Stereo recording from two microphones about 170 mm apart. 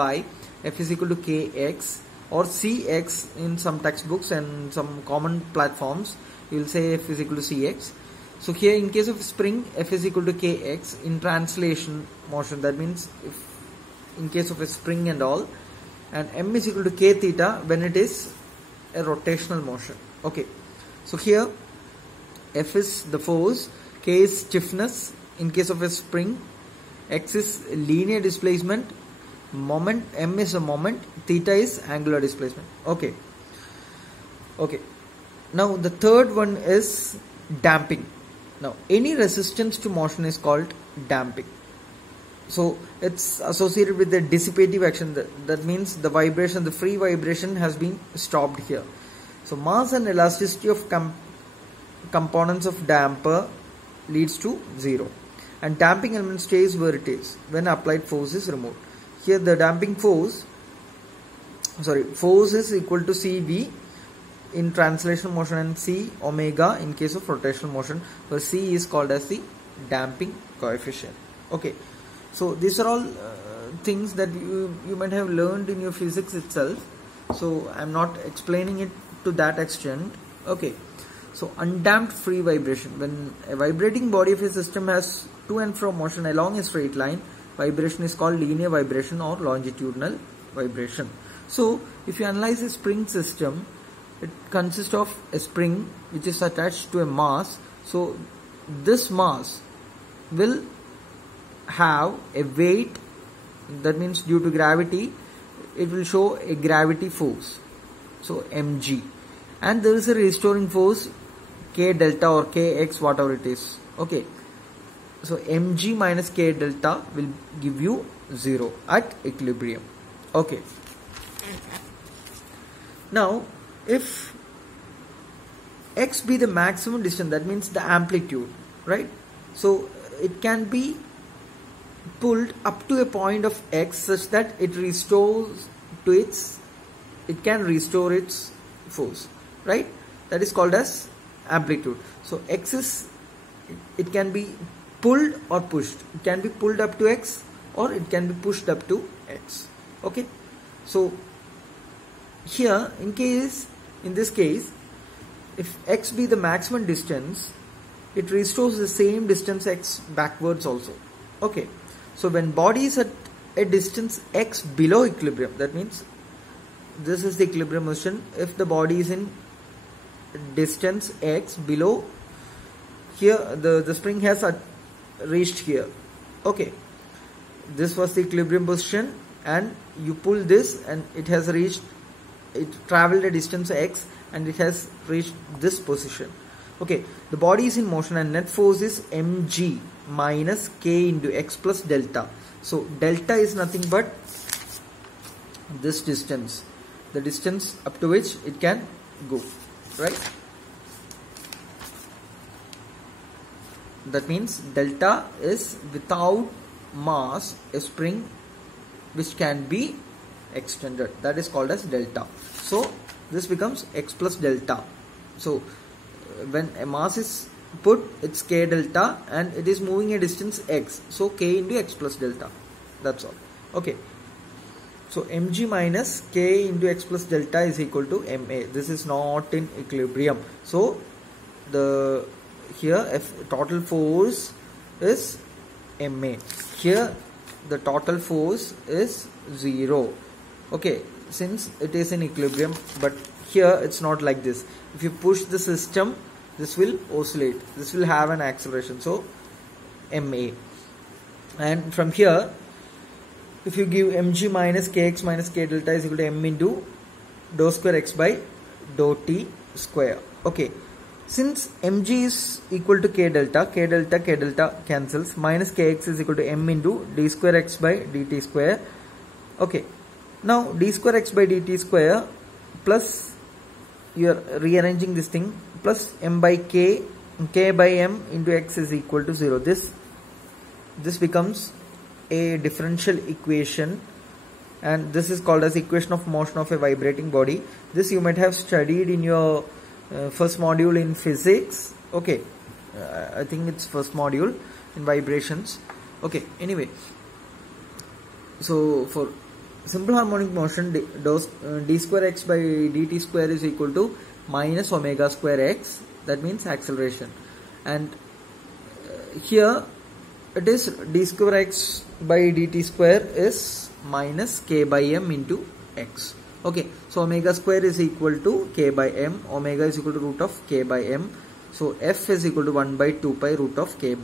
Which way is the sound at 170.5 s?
5° right (ahead or behind).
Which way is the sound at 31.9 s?
Centre (ahead or behind).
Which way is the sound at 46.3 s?
Centre (ahead or behind).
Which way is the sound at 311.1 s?
15° right (ahead or behind).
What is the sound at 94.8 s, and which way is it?
Speech, 10° right (ahead or behind).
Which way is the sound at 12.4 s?
15° right (ahead or behind).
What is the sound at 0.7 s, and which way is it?
Speech, centre (ahead or behind).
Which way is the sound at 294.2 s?
5° left (ahead or behind).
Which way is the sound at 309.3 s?
10° right (ahead or behind).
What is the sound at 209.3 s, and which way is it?
Speech, centre (ahead or behind).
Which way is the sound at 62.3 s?
20° left (ahead or behind).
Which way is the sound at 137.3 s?
10° right (ahead or behind).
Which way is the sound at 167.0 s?
Centre (ahead or behind).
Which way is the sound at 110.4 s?
Centre (ahead or behind).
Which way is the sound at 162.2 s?
Centre (ahead or behind).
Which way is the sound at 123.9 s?
Centre (ahead or behind).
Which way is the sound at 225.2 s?
5° left (ahead or behind).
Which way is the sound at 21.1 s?
Centre (ahead or behind).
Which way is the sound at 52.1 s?
10° right (ahead or behind).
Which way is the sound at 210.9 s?
5° right (ahead or behind).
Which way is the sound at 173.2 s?
Centre (ahead or behind).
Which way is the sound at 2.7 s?
Centre (ahead or behind).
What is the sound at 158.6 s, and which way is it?
Speech, 10° right (ahead or behind).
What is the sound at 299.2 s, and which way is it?
Speech, 10° right (ahead or behind).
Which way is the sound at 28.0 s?
Centre (ahead or behind).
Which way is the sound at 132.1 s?
5° right (ahead or behind).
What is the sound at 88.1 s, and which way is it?
Speech, 10° right (ahead or behind).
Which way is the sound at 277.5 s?
10° left (ahead or behind).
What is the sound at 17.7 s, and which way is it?
Speech, centre (ahead or behind).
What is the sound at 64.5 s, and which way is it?
A man's voice, 5° right (ahead or behind).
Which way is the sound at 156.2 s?
10° right (ahead or behind).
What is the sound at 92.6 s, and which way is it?
Speech, 10° right (ahead or behind).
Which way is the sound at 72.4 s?
15° left (ahead or behind).